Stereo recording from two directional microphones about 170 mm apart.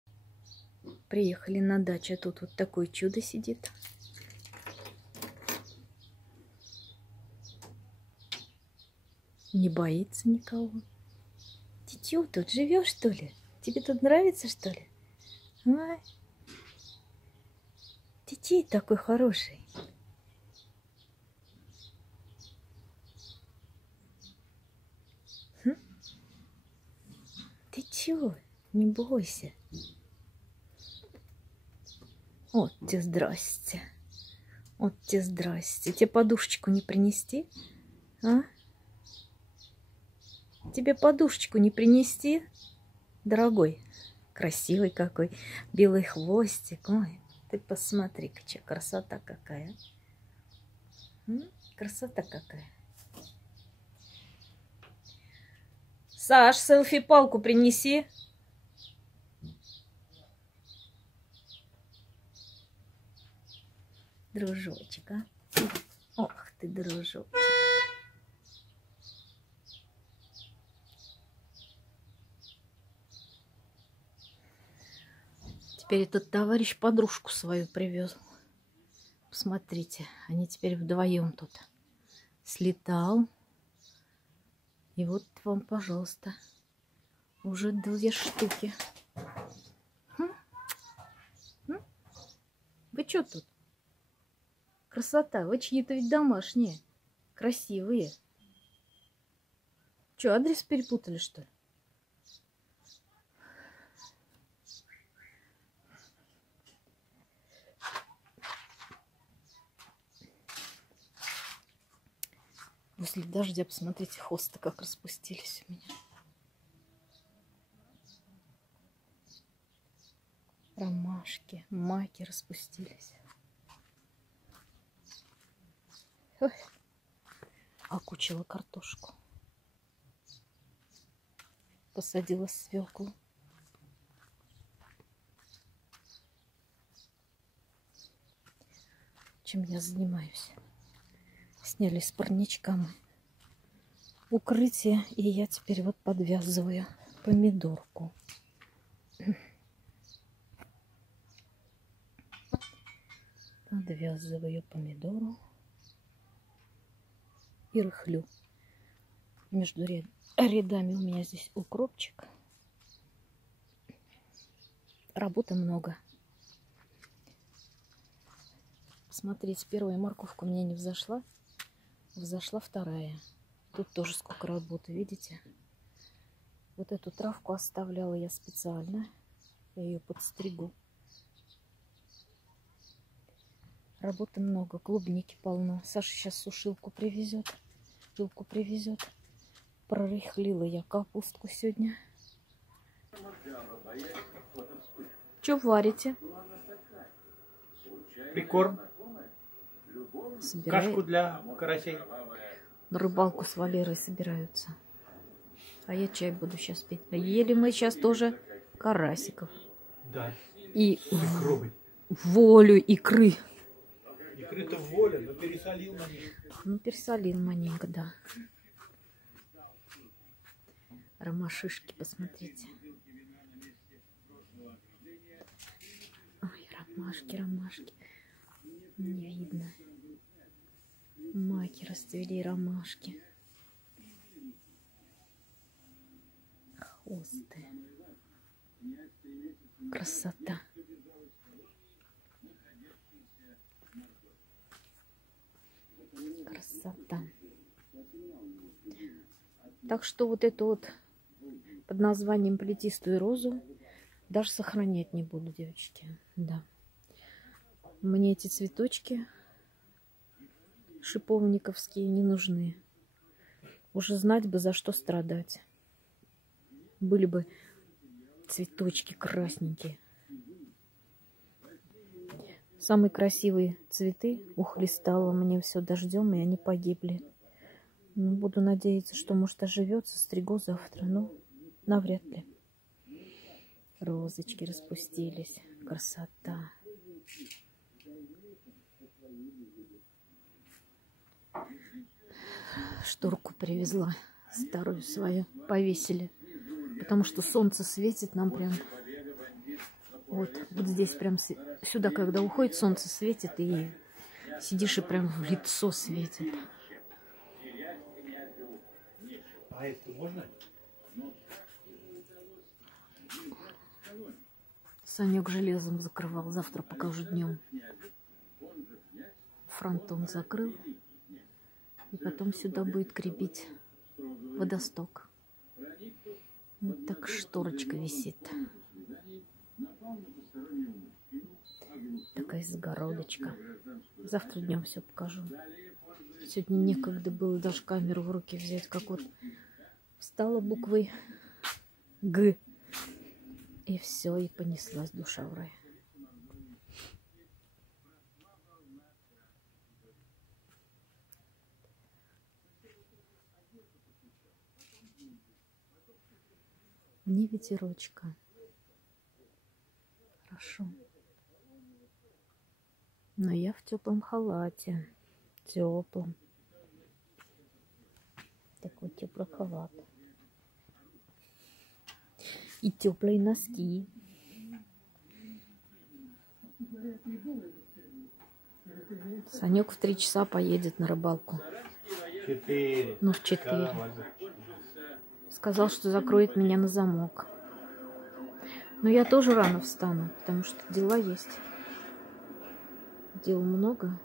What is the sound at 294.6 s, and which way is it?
Speech, 25° right (ahead or behind).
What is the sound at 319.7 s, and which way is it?
A woman's voice, 15° right (ahead or behind).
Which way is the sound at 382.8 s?
Centre (ahead or behind).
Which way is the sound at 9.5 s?
Centre (ahead or behind).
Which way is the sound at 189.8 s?
15° right (ahead or behind).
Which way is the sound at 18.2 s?
Centre (ahead or behind).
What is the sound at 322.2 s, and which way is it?
Speech, 15° right (ahead or behind).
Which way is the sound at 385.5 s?
10° right (ahead or behind).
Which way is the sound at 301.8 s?
10° left (ahead or behind).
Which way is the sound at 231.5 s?
5° right (ahead or behind).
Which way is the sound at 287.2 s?
65° left (ahead or behind).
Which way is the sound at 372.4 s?
25° right (ahead or behind).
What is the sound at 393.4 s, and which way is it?
Speech, 20° right (ahead or behind).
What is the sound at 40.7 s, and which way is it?
Speech, 5° right (ahead or behind).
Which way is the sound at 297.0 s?
10° left (ahead or behind).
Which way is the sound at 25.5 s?
Centre (ahead or behind).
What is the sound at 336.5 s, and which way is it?
Speech, 25° right (ahead or behind).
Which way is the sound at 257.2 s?
25° right (ahead or behind).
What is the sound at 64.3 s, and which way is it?
Speech, centre (ahead or behind).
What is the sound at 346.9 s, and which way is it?
Wheeze, 30° right (ahead or behind).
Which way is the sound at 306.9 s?
5° right (ahead or behind).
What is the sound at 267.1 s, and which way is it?
Speech, 10° right (ahead or behind).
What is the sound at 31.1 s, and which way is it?
Bird, 5° right (ahead or behind).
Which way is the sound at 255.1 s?
5° right (ahead or behind).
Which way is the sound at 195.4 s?
5° right (ahead or behind).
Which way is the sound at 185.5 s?
10° right (ahead or behind).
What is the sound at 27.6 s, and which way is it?
Speech, centre (ahead or behind).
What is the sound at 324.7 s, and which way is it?
Speech, centre (ahead or behind).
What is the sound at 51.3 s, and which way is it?
Speech, centre (ahead or behind).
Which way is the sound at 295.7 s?
5° right (ahead or behind).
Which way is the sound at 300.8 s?
15° left (ahead or behind).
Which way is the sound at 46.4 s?
Centre (ahead or behind).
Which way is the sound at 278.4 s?
15° right (ahead or behind).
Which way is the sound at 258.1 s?
20° right (ahead or behind).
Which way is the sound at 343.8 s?
20° right (ahead or behind).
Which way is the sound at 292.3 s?
20° right (ahead or behind).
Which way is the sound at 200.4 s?
Centre (ahead or behind).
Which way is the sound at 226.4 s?
10° right (ahead or behind).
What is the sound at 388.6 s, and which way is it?
A woman's voice, 5° right (ahead or behind).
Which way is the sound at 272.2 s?
10° right (ahead or behind).